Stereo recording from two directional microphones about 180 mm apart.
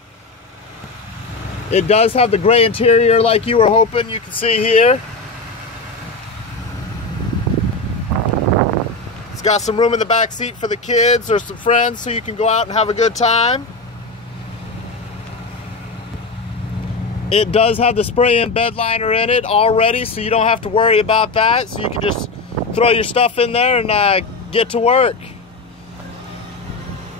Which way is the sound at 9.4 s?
35° left (ahead or behind).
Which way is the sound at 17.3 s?
35° left (ahead or behind).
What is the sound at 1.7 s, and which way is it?
Speech, 35° left (ahead or behind).